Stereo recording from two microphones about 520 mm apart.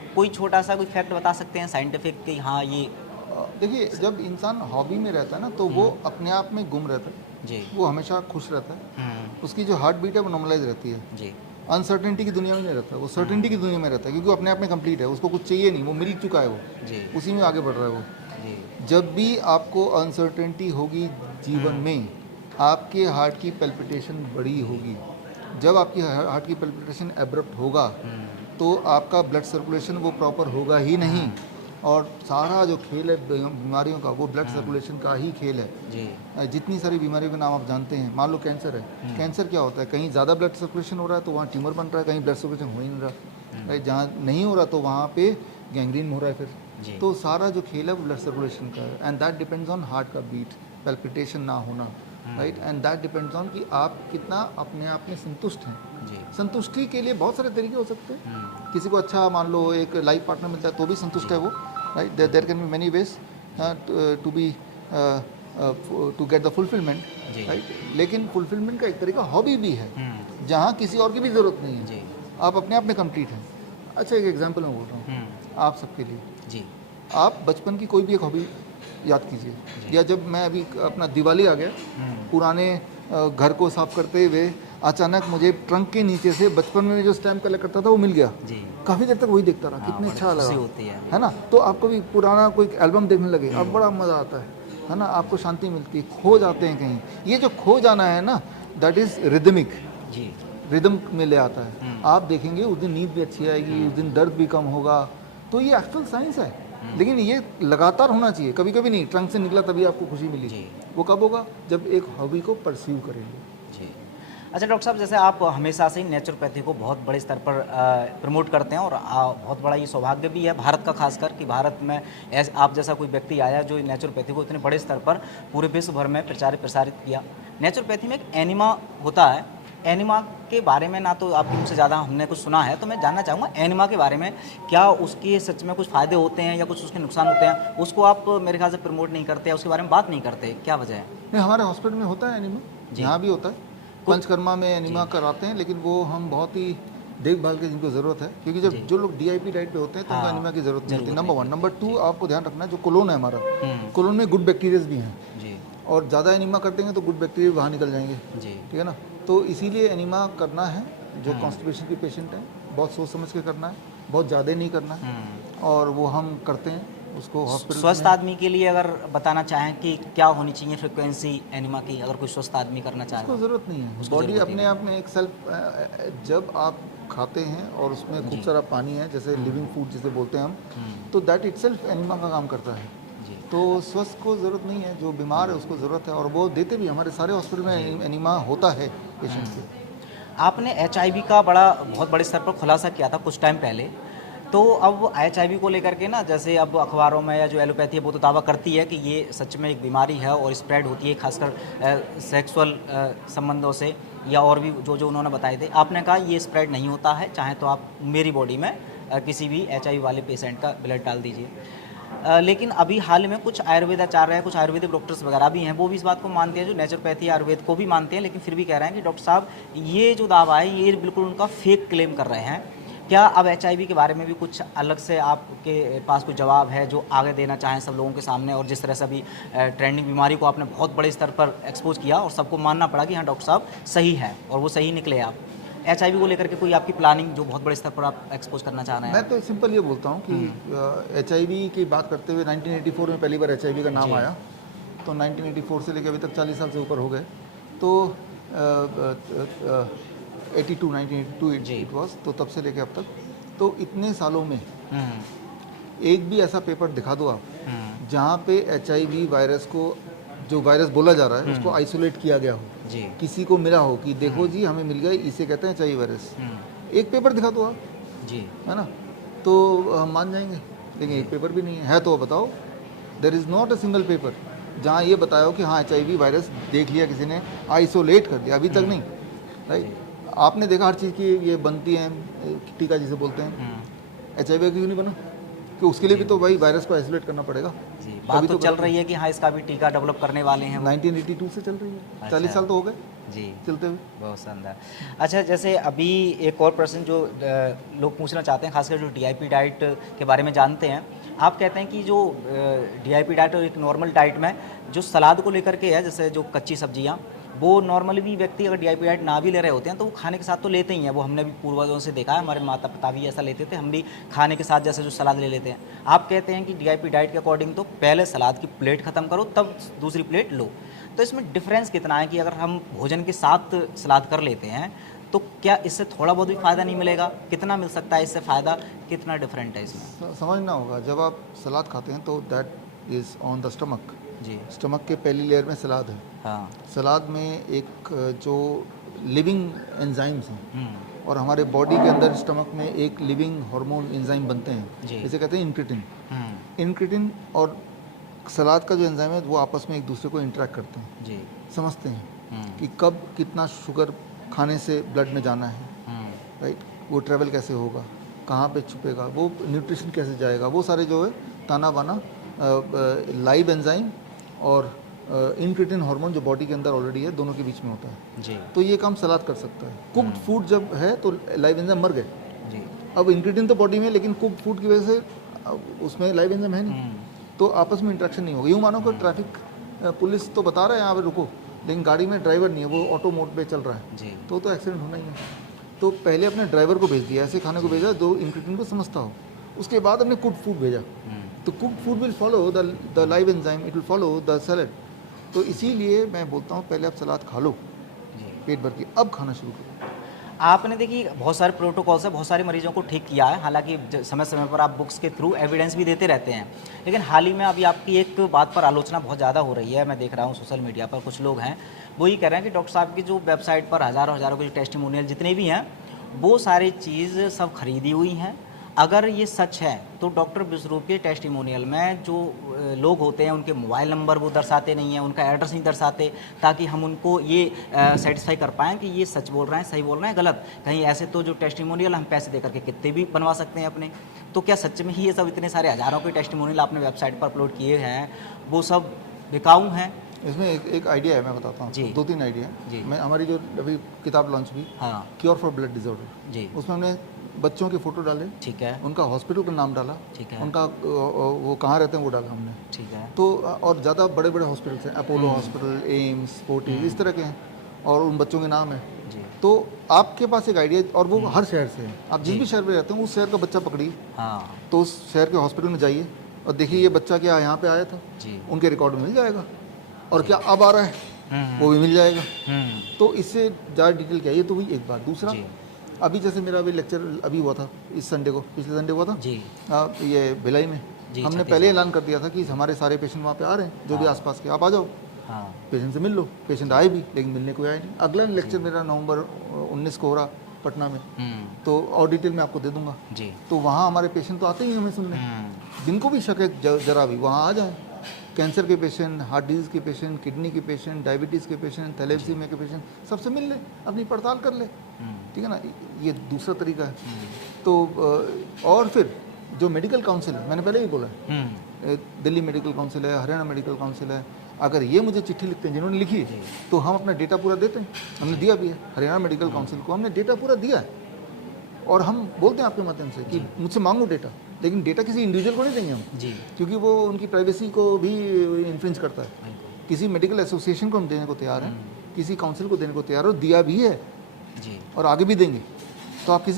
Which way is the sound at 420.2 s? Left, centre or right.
Left.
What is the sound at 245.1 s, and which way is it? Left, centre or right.
Speech, right.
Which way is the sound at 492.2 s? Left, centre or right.
Right.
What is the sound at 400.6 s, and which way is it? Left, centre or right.
A man's voice, left.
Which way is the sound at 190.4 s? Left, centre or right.
Left.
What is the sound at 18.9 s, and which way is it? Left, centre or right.
A man's voice, right.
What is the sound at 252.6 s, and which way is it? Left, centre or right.
Speech, right.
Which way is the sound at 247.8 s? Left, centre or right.
Right.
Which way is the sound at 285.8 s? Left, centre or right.
Right.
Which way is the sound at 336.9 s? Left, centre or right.
Right.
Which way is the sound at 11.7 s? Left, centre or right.
Right.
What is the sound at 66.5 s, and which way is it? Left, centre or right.
A man's voice, right.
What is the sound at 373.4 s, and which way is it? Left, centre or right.
A man's voice, right.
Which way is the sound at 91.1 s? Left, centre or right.
Right.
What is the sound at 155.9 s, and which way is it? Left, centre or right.
A man's voice, right.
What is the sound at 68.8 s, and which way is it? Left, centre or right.
A man's voice, right.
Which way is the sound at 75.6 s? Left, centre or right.
Right.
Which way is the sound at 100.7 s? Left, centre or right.
Right.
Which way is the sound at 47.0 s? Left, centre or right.
Right.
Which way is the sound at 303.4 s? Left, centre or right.
Left.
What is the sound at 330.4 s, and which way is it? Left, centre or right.
A man's voice, right.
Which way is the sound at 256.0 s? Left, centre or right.
Right.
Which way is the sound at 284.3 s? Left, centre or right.
Right.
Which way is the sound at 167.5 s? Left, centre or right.
Left.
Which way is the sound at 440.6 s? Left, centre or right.
Right.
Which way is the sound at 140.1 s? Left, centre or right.
Left.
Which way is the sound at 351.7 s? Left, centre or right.
Right.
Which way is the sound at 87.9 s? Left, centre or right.
Right.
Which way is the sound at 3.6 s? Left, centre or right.
Right.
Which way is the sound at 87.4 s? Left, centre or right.
Right.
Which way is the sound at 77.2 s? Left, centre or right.
Right.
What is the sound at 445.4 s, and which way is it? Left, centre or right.
A man's voice, right.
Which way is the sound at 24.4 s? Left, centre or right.
Right.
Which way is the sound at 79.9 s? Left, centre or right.
Right.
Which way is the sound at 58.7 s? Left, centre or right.
Right.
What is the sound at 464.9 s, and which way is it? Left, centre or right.
A man's voice, right.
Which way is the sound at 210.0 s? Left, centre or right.
Left.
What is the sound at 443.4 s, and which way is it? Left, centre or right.
A man's voice, right.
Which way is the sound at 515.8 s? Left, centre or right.
Right.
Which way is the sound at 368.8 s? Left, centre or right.
Right.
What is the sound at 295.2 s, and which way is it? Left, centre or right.
A man's voice, left.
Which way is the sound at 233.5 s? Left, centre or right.
Left.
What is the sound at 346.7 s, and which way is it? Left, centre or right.
A man's voice, right.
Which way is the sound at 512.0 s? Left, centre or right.
Right.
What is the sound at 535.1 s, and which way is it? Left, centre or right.
Speech, right.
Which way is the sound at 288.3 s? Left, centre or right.
Left.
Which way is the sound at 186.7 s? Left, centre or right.
Right.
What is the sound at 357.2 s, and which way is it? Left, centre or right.
Speech, right.